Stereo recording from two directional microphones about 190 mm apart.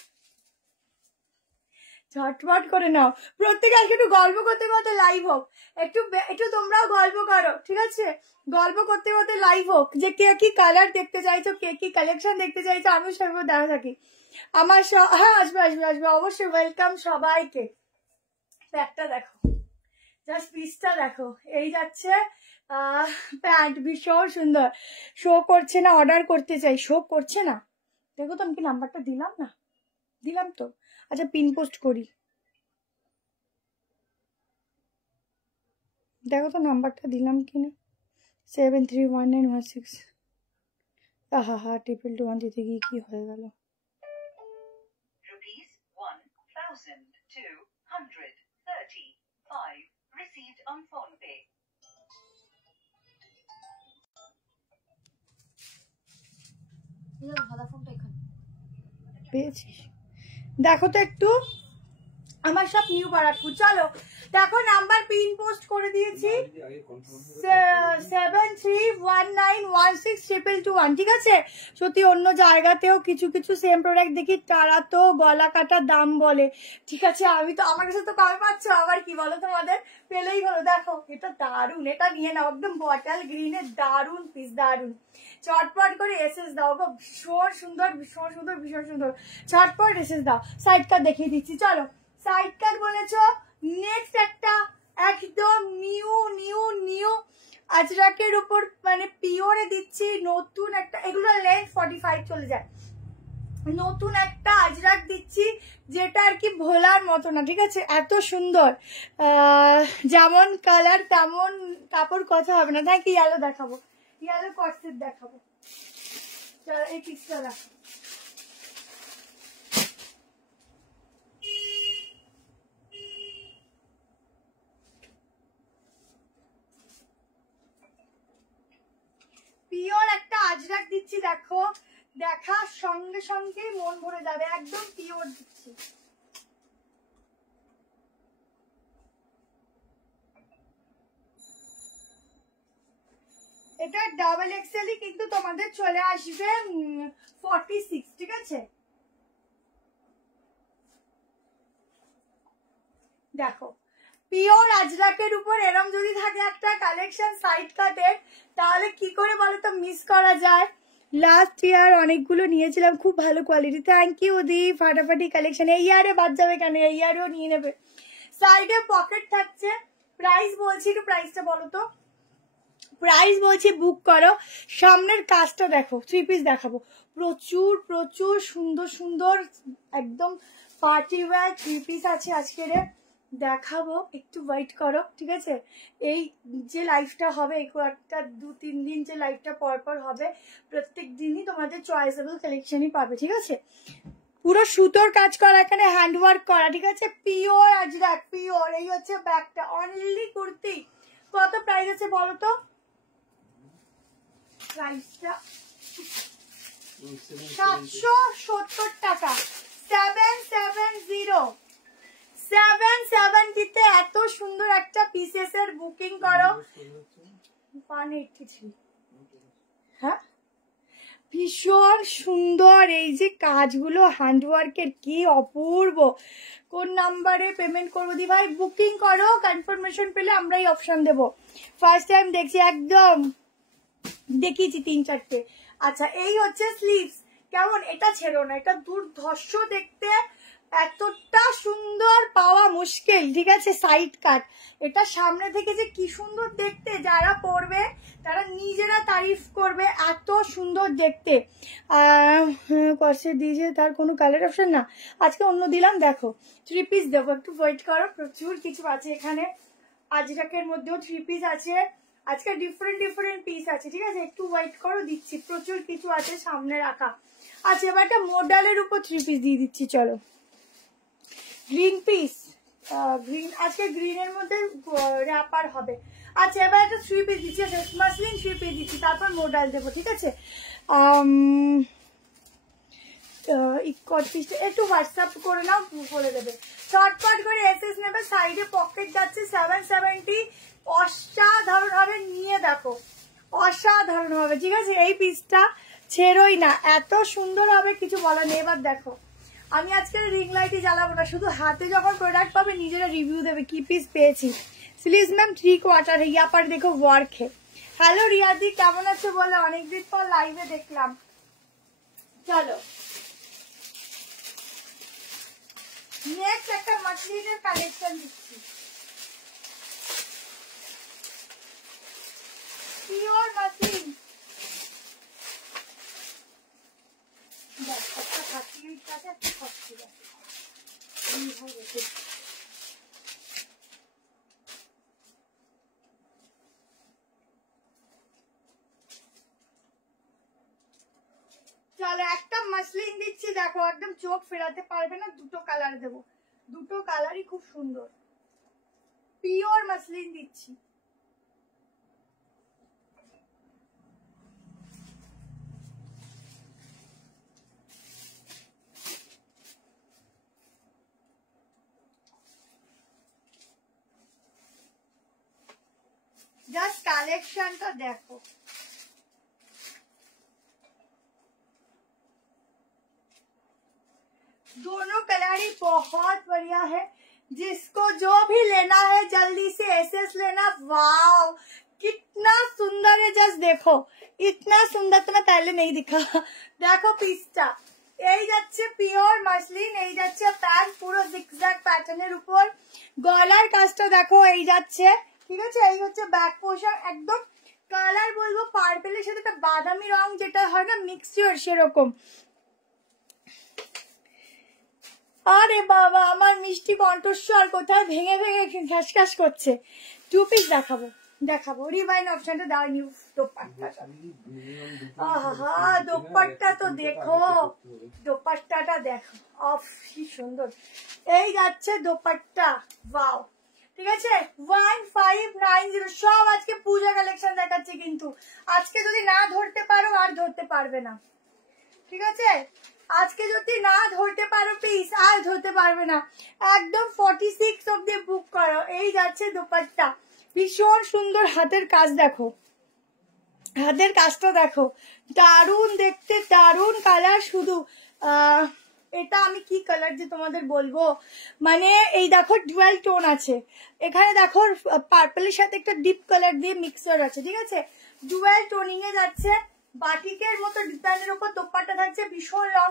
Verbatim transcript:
ঝটপট করে নাও প্রত্যেকে, আজকে একটু গল্প করতে করতে লাইভ হোক, একটু একটু তোমরাও গল্প করো, ঠিক আছে? গল্প করতে করতে লাইভ হোক, যে কে কি কালার দেখতে চাইছো, কে কি কালেকশন দেখতে চাইছো, আমি সব দেখা থাকি আমার। হ্যাঁ আসবে আসবে আসবে অবশ্যই, ওয়েলকাম সবাইকে। প্যাকটা দেখো, জাস্ট পিসটা দেখো, এই যাচ্ছে প্যান্ট, ভীষণ সুন্দর। শো করছে না, অর্ডার করতে চাই, শো করছে না। দেখো তো আমি কি নাম্বারটা দিলাম না, দিলাম তো। আচ্ছা পিন পোস্ট করি, দেখো তো নাম্বারটা দিলাম কিনা। Seven three one nine one six হা হা ট্রিপল টু ওয়ান দিতে গিয়ে কি হয়ে গেল? পেয়েছিস? দেখো তো একটু আমার সব নিউ বারাকপুর। চলো দেখো নাম্বার পিন পোস্ট করে দিয়েছি, seven three one nine one six triple two one. ঠিক আছে, সত্যি অন্য জায়গাতেও কিছু কিছু সেম প্রোডাক্ট দেখি তারা তো গলা কাটা দাম বলে, ঠিক আছে? আমি তো আমার কাছে তো কমে পাচ্ছ, আবার কি বলো, তোমাদের পেলেই হলো। দেখো এটা দারুন, এটা নিয়ে নাও, একদম বটল গ্রিনের দারুন পিস, দারুন। চটপট করে এসএস দাও গো, ভীষণ সুন্দর ভীষণ সুন্দর ভীষণ সুন্দর। চটপট এসএস দাও। সাইড কাট দেখিয়ে দিচ্ছি, চলো। সাইড কাট বলেছো, নেক্সট একটা একদম নিউ নিউ নিউ আজরাকের উপর মানে পিওরে দিচ্ছি, নতুন একটা, এগুলো লেন্থ ফর্টি ফাইভ চলে যায়, নতুন একটা আজরাক দিচ্ছি যেটা আর কি ভোলার মতো না, ঠিক আছে? এত সুন্দর, যেমন কালার তেমন কাপড়, কথা হবে না। Thank you. ইয়েলো দেখাবো, ইয়েলো কটসেট দেখাবো, এই পিসটা দেখো, পিওর একটা আজরাক দিচ্ছি। দেখো দেখার সঙ্গে সঙ্গে মন ভরে যাবে, একদম পিওর দিচ্ছি। এটা ডাবল এক্সেলই কিন্তু তোমাদের চলে আসবে ফর্টি সিক্স, ঠিক আছে? দেখো পিওর আজরাকের উপর এরম যদি থাকে একটা কালেকশন সাইড কাটের, তাহলে কি করে বলো তো মিস করা যায়? লাস্ট ইয়ার অনেকগুলো নিয়েছিলাম, খুব ভালো কোয়ালিটি। থ্যাংক ইউ দি, ফাটাফাটি কালেকশন। এই ইয়ারে বাদ যাবে কেন, এই ইয়ারেও নিয়ে নেবে। সাইডে পকেট থাকছে। প্রাইস বলছি, একটু প্রাইসটা বলো তো। প্রাইস বলছি বুক করো। সামনের কাজটা দেখো, থ্রি পিস দেখাবো, প্রচুর প্রচুর সুন্দর সুন্দর একদম পার্টি ওয়্যার থ্রি পিস আছে আজকের দেখাবো, একটু ওয়েট করো, ঠিক আছে? এই যে লাইভটা হবে, এই কয়েকটা দু তিন দিন যে লাইভটা পর পর হবে, প্রত্যেক দিনই তোমাদের চয়েসেবল কালেকশনই পাবে, ঠিক আছে? পুরো সুতোর কাজ করা, এখানে হ্যান্ডওয়ার্ক করা, ঠিক আছে? Pure Ajrak, pure. এই হচ্ছে ব্যাগটা, অনলি কুর্তি। কত প্রাইস আছে বলো তো? প্রাইসটা সাতশো সত্তর টাকা, সেভেন সেভেন জিরো সেভেন সেভেন্টিতে এত সুন্দর একটা পিসেস এর বুকিং করো। One eighty three. হ্যাঁ ভীষণ সুন্দর, এই যে কাজগুলো হ্যান্ডওয়ার্কের কি অপূর্ব। কোন নাম্বারে পেমেন্ট করবো দি ভাই? বুকিং করো, কনফার্মেশন পেলে আমরা এই অপশন দেবো। ফার্স্ট টাইম দেখছি, একদম দেখিয়েছি তিন চারটে। আচ্ছা এই হচ্ছে স্লিভস, কেমন? এটা ছেড়ো না, এটা দুর্ধর্ষ দেখতে, এতটা সুন্দর পাওয়া মুশকিল, ঠিক আছে? সাইড কাট, এটা সামনে থেকে যে কি সুন্দর দেখতে, যারা পরবে তারা নিজেরা তারিফ করবে, এত সুন্দর দেখতে। কর্সেট দিয়েছে, তার কোনো কালার অপশন না, আজকে অন্য দিলাম। দেখো থ্রি পিস দেবো, একটু ওয়েট করো, প্রচুর কিছু আছে এখানে। আজরাকের মধ্যেও থ্রি পিস আছে, আজকে ডিফারেন্ট ডিফারেন্ট পিস আছে, ঠিক আছে? একটু ওয়েট করো, দিচ্ছি, প্রচুর কিছু আছে সামনে রাখা। আচ্ছা এবার একটা মডেলের উপর থ্রি পিস দিয়ে দিচ্ছি, চলো। গ্রিন পিস, গ্রিন, আজকে গ্রিনের মধ্যে র্যাপার হবে। আচ্ছা এবার একটা থ্রি পিস দিচ্ছি, মাসলিন থ্রি পিস দিচ্ছি, তারপর মডেল দেবো, ঠিক আছে? একটু হোয়াটসঅ্যাপ করে নাও, বলে দেবে। শর্টকাট করে এসএস নেবে, সাইডে পকেট যাচ্ছে, সেভেন সেভেন্টি, অসাধারণ হবে, নিয়ে দেখো, অসাধারণ হবে, ঠিক আছে? এই পিসটা ছেড়োই না, এত সুন্দর হবে, কিছু বলার নেই। এবার দেখো, আমি আজকে রিং লাইটই জ্বালাবো না, শুধু হাতে যখন প্রোডাক্ট পাবে নিজেরা রিভিউ দেবে কি পিস পেয়েছি। স্লিভস ম্যাম থ্রি কোয়ার্টার, ইয়া পার দেখো ওয়ার্ক হে। হ্যালো রিয়াদি, কেমন আছে বলে, অনেকদিন পর লাইভে দেখলাম। চলো নেক্সট একটা মাসলিনের কালেকশন দিচ্ছি, পিওর মাসলিন। চলো একটা মাসলিন দিচ্ছি, দেখো একদম চোখ ফেরাতে পারবে না, দুটো কালার দেবো, দুটো কালারই খুব সুন্দর, পিওর মাসলিন দিচ্ছি। জাস্ট কালেকশনটা দেখো, दोनों कलर ही बहुत बढ़िया है, जिसको जो भी लेना है जल्दी से एसएस लेना। वाव कितना सुंदर है, जस्ट देखो, इतना सुंदर तो मैं पहले नहीं दिखा। देखो পিসটা এই যাচ্ছে পিওর মাসলিন, এই যাচ্ছে প্যান্ট পুরো জিগজ্যাগ প্যাটার্নের উপর, গলার কাজটা দেখো এই যাচ্ছে, ঠিক আছে? এই হচ্ছে ব্যাক পোর্শন, একদম কালার বলবো পার্পেলের সাথে একটা বাদামি রং যেটা হয় না মিক্সচার, সেরকম। আরে বাবা, আমার মিষ্টি কণ্ঠস্বর কোথায় ভেঙে ভেঙে ঘাসঘাস করছে। টু পিস দেখাবো, দেখাবো রিভাইন অপশনটা দাও, নিউ দোপাট্টাটা। আহা দোপাট্টা তো দেখো, দোপাট্টাটা দেখো, অফ কি সুন্দর, এই যাচ্ছে দোপাট্টা, ওয়াও, ঠিক আছে? ওয়ান ফাইভ নাইন জিরো, সব আজকে পূজা কালেকশন দেখাচ্ছে, কিন্তু আজকে যদি না ধরতে পারো আর ধরতে পারবে না, ঠিক আছে? আজকে যদি না ধরতে পারো পিস আর ধরতে পারবে না, একদম ফর্টি সিক্স অব্দি বুক করো। এই যাচ্ছে দোপাট্টা, ভীষণ সুন্দর, হাতের কাজ দেখো, হাতের কাজটা দেখো, দারুণ দেখতে, দারুণ কালার। শুধু আহ এটা আমি কি কালার যে তোমাদের বলবো, মানে এই দেখো ডুয়াল টোন আছে এখানে, দেখো পার্পলের সাথে একটা ডিপ কালার দিয়ে মিক্সার আছে, ঠিক আছে? ডুয়াল টোনিং এ যাচ্ছে, বাটিকের মতো ডিজাইনের উপর দোপাট্টা থাকছে, ভীষণ লং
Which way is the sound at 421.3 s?
15° left (ahead or behind).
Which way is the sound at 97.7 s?
20° left (ahead or behind).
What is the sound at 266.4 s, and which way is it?
A woman's voice, 10° left (ahead or behind).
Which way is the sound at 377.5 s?
10° left (ahead or behind).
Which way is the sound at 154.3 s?
20° left (ahead or behind).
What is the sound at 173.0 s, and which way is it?
A woman's voice, 30° left (ahead or behind).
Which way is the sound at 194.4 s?
40° left (ahead or behind).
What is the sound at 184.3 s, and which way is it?
Child singing, 20° left (ahead or behind).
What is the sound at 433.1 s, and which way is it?
A woman's voice, 15° left (ahead or behind).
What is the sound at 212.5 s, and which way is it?
A child's voice, 10° left (ahead or behind).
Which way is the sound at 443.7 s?
35° left (ahead or behind).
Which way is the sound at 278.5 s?
15° left (ahead or behind).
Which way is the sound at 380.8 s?
15° left (ahead or behind).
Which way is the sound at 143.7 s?
5° right (ahead or behind).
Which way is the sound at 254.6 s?
40° left (ahead or behind).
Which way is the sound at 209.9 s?
Centre (ahead or behind).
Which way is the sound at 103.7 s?
10° left (ahead or behind).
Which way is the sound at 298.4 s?
20° left (ahead or behind).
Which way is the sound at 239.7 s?
15° left (ahead or behind).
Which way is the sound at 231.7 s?
35° left (ahead or behind).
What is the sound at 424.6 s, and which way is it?
A woman's voice, 10° left (ahead or behind).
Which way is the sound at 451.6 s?
30° left (ahead or behind).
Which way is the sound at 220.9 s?
20° left (ahead or behind).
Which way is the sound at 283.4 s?
25° left (ahead or behind).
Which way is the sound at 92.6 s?
10° left (ahead or behind).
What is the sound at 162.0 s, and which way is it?
A woman's voice, 45° left (ahead or behind).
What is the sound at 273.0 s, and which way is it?
Speech, 15° left (ahead or behind).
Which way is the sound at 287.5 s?
15° left (ahead or behind).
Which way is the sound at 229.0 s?
25° left (ahead or behind).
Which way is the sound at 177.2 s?
35° left (ahead or behind).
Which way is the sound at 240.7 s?
15° left (ahead or behind).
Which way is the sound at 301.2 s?
15° left (ahead or behind).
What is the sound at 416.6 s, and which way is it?
A woman's voice, 15° left (ahead or behind).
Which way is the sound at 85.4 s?
15° left (ahead or behind).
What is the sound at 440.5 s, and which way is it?
A woman's voice, 25° left (ahead or behind).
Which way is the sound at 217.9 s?
15° left (ahead or behind).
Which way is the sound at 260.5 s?
10° left (ahead or behind).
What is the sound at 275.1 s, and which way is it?
Speech, 10° left (ahead or behind).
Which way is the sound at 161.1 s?
40° left (ahead or behind).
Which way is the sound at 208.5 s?
Centre (ahead or behind).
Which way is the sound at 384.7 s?
40° left (ahead or behind).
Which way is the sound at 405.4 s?
25° left (ahead or behind).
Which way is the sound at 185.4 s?
20° left (ahead or behind).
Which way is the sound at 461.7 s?
10° left (ahead or behind).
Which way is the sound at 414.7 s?
15° left (ahead or behind).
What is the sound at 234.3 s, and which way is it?
A woman's voice, 30° left (ahead or behind).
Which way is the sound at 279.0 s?
15° left (ahead or behind).